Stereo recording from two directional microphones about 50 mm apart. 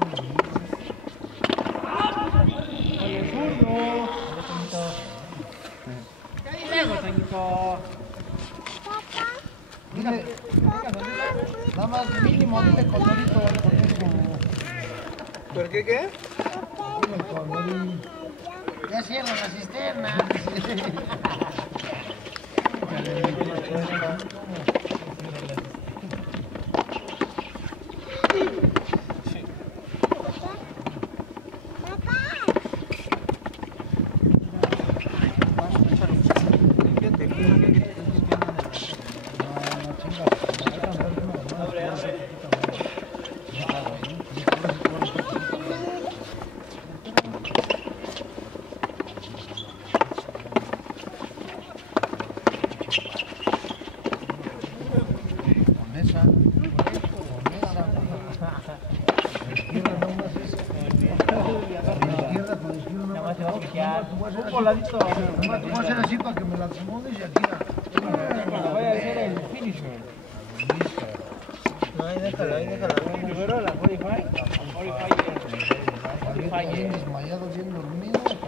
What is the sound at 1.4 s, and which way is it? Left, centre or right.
Fireworks, centre.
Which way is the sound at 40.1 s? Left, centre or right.
Centre.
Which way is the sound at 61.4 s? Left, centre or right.
Centre.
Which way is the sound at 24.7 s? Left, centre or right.
Centre.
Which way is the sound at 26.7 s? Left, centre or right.
Centre.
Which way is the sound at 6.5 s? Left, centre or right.
Right.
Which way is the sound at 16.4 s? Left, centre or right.
Centre.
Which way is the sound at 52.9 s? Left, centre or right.
Centre.